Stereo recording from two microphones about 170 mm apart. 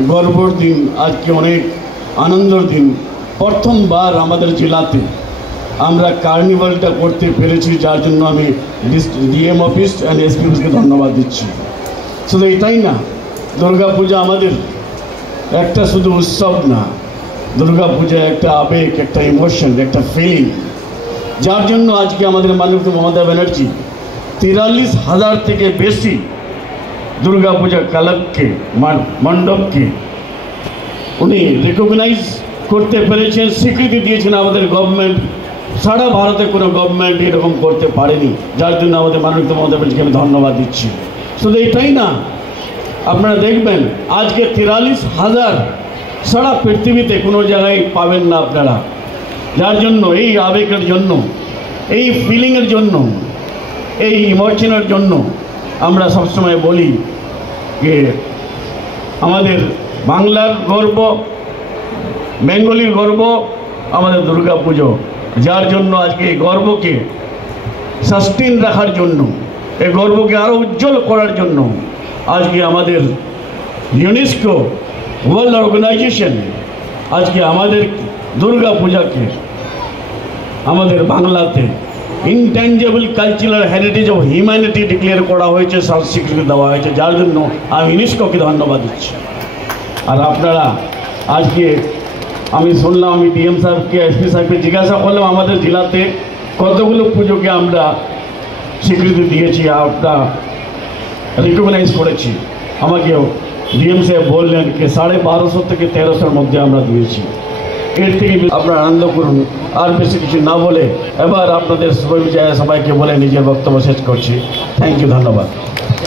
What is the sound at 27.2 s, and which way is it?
A man's voice, 20° right (ahead or behind).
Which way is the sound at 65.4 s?
20° right (ahead or behind).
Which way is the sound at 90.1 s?
10° right (ahead or behind).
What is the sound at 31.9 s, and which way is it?
A man's voice, 15° right (ahead or behind).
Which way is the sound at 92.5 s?
10° right (ahead or behind).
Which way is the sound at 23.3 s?
15° right (ahead or behind).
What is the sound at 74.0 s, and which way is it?
A man's voice, 10° right (ahead or behind).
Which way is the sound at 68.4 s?
20° right (ahead or behind).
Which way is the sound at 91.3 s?
10° right (ahead or behind).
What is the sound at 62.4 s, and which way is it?
A man's voice, 20° right (ahead or behind).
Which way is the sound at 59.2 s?
15° right (ahead or behind).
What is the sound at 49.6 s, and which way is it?
A man's voice, 10° right (ahead or behind).